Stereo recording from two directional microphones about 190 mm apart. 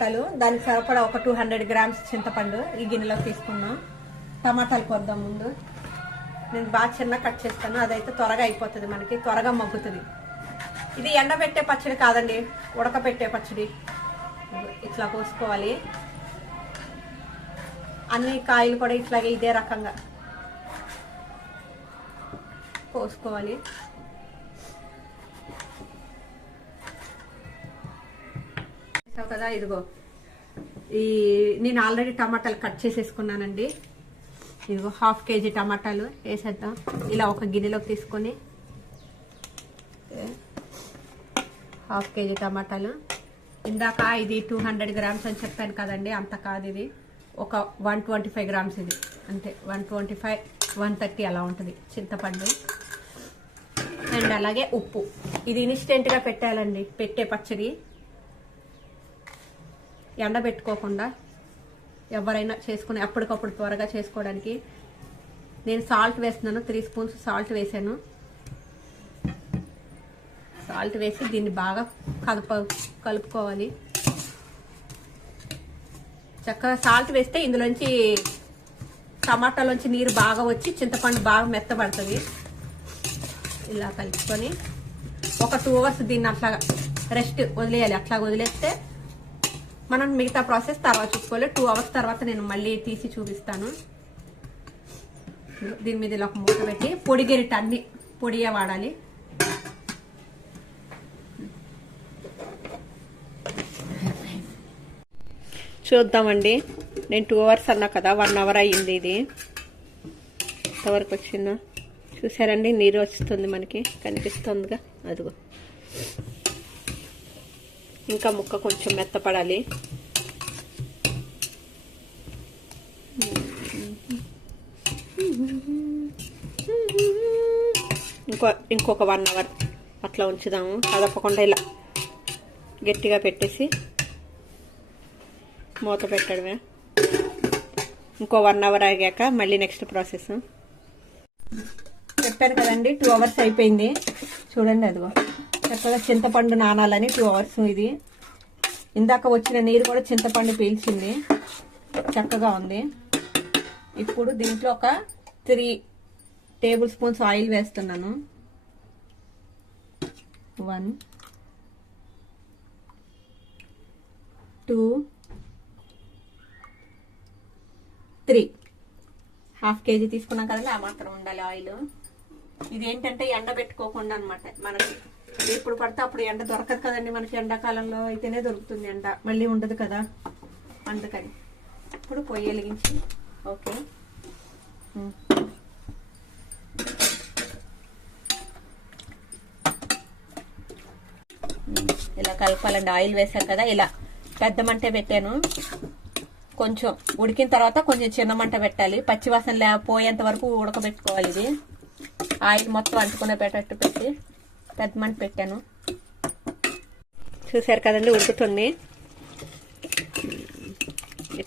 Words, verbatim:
దానికి సరిపడా ఒక టూ హండ్రెడ్ గ్రామ్స్ చింతపండు ఈ గిన్నెలో తీసుకున్నాం. టమాటాలు కొద్దాం. ముందు నేను బాగా చిన్న కట్ చేస్తాను, అదైతే త్వరగా అయిపోతుంది, మనకి త్వరగా మగ్గుతుంది. ఇది ఎండబెట్టే పచ్చడి కాదండి, ఉడకబెట్టే పచ్చడి. ఇట్లా కోసుకోవాలి. అన్ని కాయలు కూడా ఇట్లాగే ఇదే రకంగా కోసుకోవాలి. కదా ఇదిగో ఈ నేను ఆల్రెడీ టమాటాలు కట్ చేసేసుకున్నానండి. ఇదిగో హాఫ్ కేజీ టమాటాలు వేసేద్దాం. ఇలా ఒక గిన్నెలోకి తీసుకొని హాఫ్ కేజీ టమాటాలు. ఇందాక ఇది టూ హండ్రెడ్ గ్రామ్స్ అని చెప్పాను కదండి, అంత కాదు, ఇది ఒక వన్ ట్వంటీ ఫైవ్ గ్రామ్స్ ఇది అంతే. One twenty five one thirty అలా ఉంటుంది చింతపండు. అండ్ అలాగే ఉప్పు. ఇది ఇన్స్టెంట్గా పెట్టాలండి, పెట్టే పచ్చడి, ఎండబెట్టుకోకుండా ఎవరైనా చేసుకుని అప్పటికప్పుడు త్వరగా చేసుకోవడానికి. నేను సాల్ట్ వేస్తున్నాను, త్రీ స్పూన్స్ సాల్ట్ వేసాను. సాల్ట్ వేసి దీన్ని బాగా కలుపు కలుపుకోవాలి. చక్కగా సాల్ట్ వేస్తే ఇందులోంచి టమాటాలోంచి నీరు బాగా వచ్చి చింతపండు బాగా మెత్తబడుతుంది. ఇలా కలుపుకొని ఒక టూ అవర్స్ దీన్ని అట్లా రెస్ట్ వదిలేయాలి. అట్లా వదిలేస్తే మనం మిగతా ప్రాసెస్ తర్వాత చూసుకోవాలి. టూ అవర్స్ తర్వాత నేను మళ్ళీ తీసి చూపిస్తాను. దీని మీద ఇలా ఒక మూత పెట్టి పొడి గెరిట అన్ని పొడియే వాడాలి. చూద్దామండి. నేను టూ అవర్స్ అన్నా కదా, వన్ అవర్ అయ్యింది. ఇది ఎంతవరకు వచ్చిందో చూసారండి. నీరు వస్తుంది, మనకి కనిపిస్తుందిగా, అదిగో. ఇంకా ముక్క కొంచెం మెత్తపడాలి. ఇంకో ఇంకొక వన్ అవర్ అట్లా ఉంచుదాము. కదపకుండా ఇలా గట్టిగా పెట్టేసి మూత పెట్టడమే. ఇంకో వన్ అవర్ ఆగాక మళ్ళీ నెక్స్ట్ ప్రాసెస్. చెప్పాను కదండి, టూ అవర్స్ అయిపోయింది. చూడండి, అదిగో చక్కగా చింతపండు నానాలని టూ అవర్స్. ఇది ఇందాక వచ్చిన నీరు కూడా చింతపండు పీల్చింది, చక్కగా ఉంది. ఇప్పుడు దీంట్లో ఒక త్రీ టేబుల్ స్పూన్స్ ఆయిల్ వేస్తున్నాను. One, two, three. Half KG తీసుకున్నాం కదండి, ఆ మాత్రం ఉండాలి ఆయిల్. ఇదేంటంటే ఎండబెట్టుకోకుండా అనమాట. మనకి ఎప్పుడు పడితే అప్పుడు ఎండ దొరకదు కదండి మనకి. ఎండాకాలంలో అయితేనే దొరుకుతుంది ఎండ, మళ్ళీ ఉండదు కదా, అందుకని. ఇప్పుడు పొయ్యి వెలిగించి ఓకే ఇలా కలపాలండి. ఆయిల్ వేసాం కదా, ఇలా పెద్ద మంటే పెట్టాను. కొంచెం ఉడికిన తర్వాత కొంచెం చిన్న మంట పెట్టాలి. పచ్చివాసన పోయేంత వరకు ఉడకబెట్టుకోవాలి. ఇది ఆయిల్ మొత్తం అంటుకునే పెట్టట్టు పెట్టి పెద్ద మంట పెట్టాను. చూసారు కదండి, ఉడుకుతుంది.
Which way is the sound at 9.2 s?
Centre (ahead or behind).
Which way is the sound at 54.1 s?
Centre (ahead or behind).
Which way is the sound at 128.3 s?
5° right (ahead or behind).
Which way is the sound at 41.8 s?
10° right (ahead or behind).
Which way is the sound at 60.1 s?
Centre (ahead or behind).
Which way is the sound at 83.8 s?
Centre (ahead or behind).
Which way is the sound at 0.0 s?
15° right (ahead or behind).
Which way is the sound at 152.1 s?
25° right (ahead or behind).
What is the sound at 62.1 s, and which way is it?
Speech, 5° right (ahead or behind).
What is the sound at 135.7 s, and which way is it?
Speech, 10° right (ahead or behind).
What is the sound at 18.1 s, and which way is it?
A woman's voice, centre (ahead or behind).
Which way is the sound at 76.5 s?
Centre (ahead or behind).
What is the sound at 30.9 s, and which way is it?
A woman's voice, 10° left (ahead or behind).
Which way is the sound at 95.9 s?
5° left (ahead or behind).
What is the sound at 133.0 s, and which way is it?
A woman's voice, 10° right (ahead or behind).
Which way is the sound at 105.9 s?
5° right (ahead or behind).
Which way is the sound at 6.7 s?
Centre (ahead or behind).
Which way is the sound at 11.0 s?
Centre (ahead or behind).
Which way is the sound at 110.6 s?
Centre (ahead or behind).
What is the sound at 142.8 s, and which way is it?
Speech, 35° right (ahead or behind).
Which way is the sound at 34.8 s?
Centre (ahead or behind).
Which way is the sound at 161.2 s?
10° left (ahead or behind).